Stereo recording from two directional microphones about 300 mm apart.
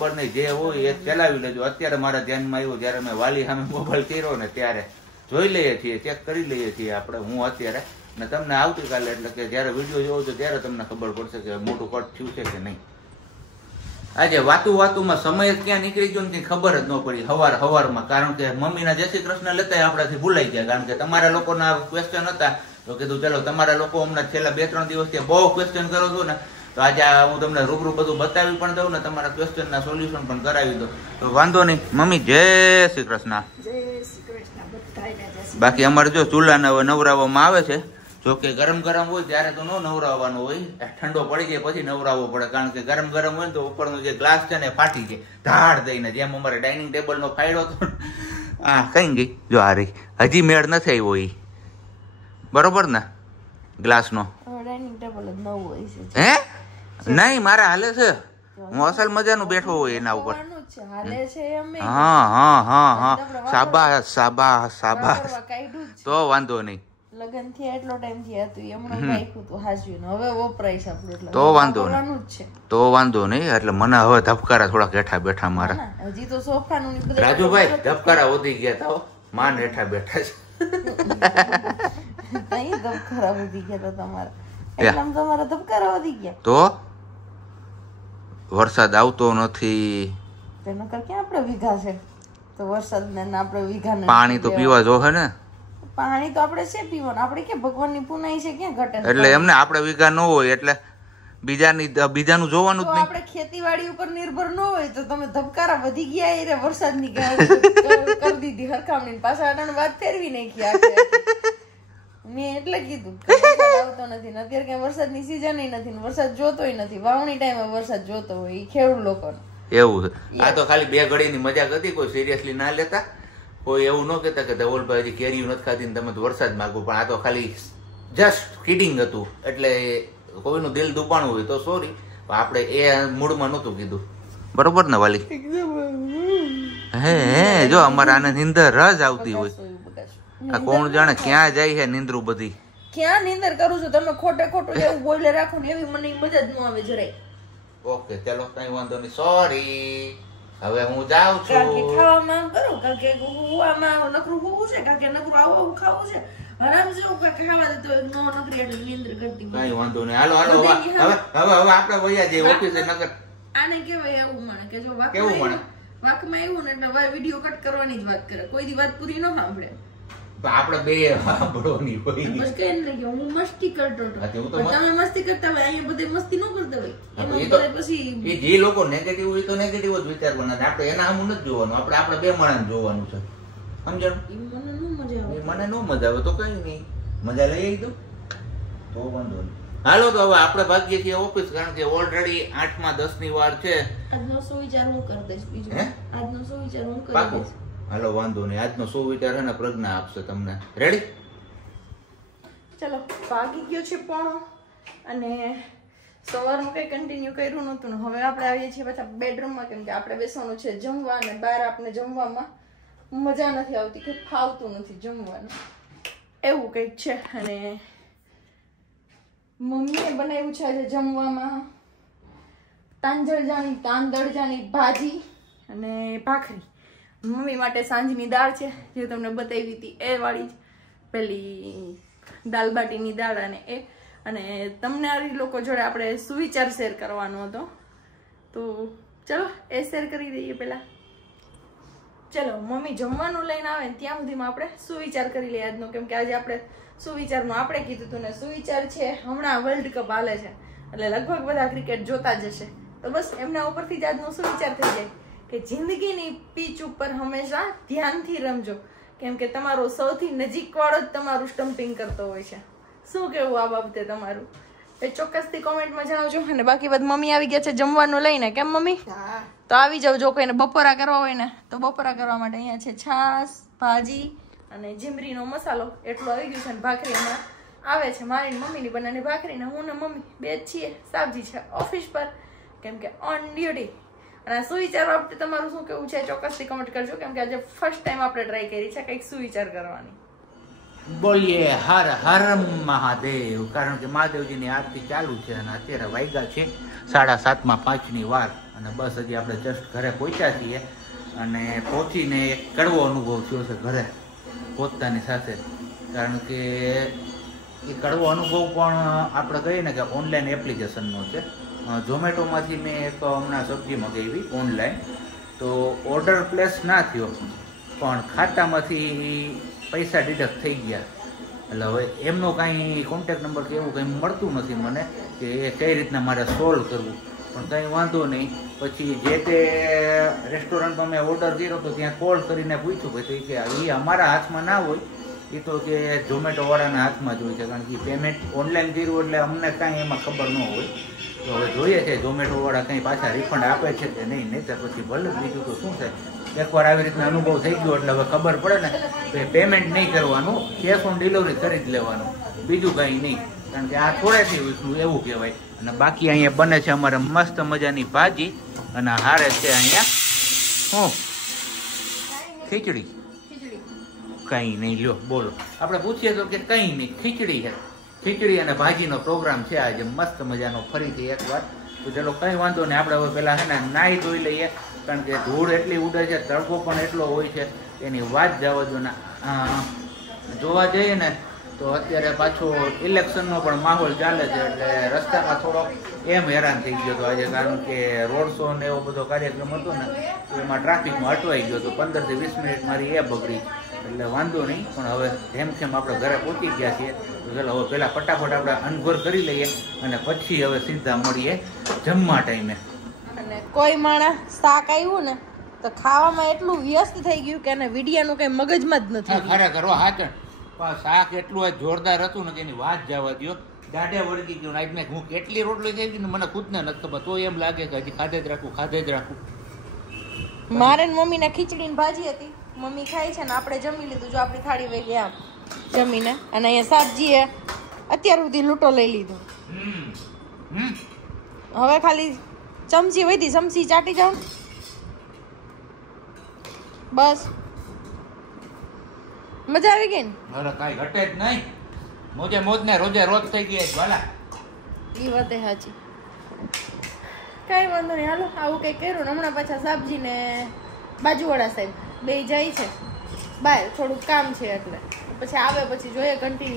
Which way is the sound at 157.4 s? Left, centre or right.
Left.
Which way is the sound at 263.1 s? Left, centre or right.
Centre.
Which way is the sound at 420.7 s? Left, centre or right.
Right.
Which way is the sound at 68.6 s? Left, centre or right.
Centre.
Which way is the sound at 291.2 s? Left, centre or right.
Centre.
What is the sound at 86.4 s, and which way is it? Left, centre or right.
Speech, centre.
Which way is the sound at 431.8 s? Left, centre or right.
Right.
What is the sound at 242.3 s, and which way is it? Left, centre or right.
A woman's voice, centre.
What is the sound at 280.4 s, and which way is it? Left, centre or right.
Speech, centre.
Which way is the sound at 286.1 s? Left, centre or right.
Centre.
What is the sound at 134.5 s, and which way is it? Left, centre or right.
A man's voice, centre.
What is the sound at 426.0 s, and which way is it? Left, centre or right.
Speech, right.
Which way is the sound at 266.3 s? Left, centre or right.
Right.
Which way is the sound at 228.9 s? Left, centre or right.
Centre.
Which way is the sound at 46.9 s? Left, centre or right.
Centre.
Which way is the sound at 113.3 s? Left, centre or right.
Centre.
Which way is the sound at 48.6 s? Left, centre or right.
Left.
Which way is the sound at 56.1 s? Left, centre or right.
Centre.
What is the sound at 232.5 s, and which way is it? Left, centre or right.
A woman's voice, centre.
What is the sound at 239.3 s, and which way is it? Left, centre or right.
A woman's voice, centre.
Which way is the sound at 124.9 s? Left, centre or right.
Centre.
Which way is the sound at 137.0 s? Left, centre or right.
Centre.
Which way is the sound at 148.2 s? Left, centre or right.
Centre.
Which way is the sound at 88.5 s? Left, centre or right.
Centre.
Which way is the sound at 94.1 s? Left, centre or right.
Centre.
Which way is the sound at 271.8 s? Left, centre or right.
Right.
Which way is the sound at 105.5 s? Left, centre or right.
Centre.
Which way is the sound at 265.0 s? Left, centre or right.
Centre.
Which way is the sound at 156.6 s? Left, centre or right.
Left.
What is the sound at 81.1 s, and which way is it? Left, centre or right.
Speech, centre.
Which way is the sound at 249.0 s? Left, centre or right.
Centre.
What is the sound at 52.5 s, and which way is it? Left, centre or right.
A woman's voice, centre.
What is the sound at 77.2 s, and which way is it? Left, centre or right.
A man's voice, centre.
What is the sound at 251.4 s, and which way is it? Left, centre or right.
A woman's voice, centre.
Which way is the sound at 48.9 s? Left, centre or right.
Centre.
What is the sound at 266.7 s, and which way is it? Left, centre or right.
A woman's voice, centre.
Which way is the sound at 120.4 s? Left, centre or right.
Centre.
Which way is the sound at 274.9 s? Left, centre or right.
Centre.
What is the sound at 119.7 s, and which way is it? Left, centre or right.
A man's voice, centre.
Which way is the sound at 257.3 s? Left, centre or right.
Centre.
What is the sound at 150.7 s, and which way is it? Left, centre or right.
Music, centre.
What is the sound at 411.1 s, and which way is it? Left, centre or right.
A man's voice, centre.